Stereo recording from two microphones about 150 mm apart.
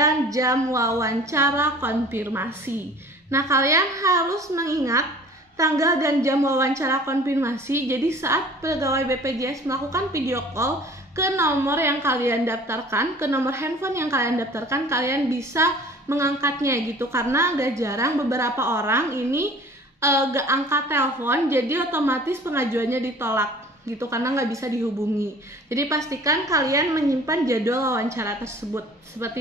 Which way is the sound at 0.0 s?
20° right (ahead or behind).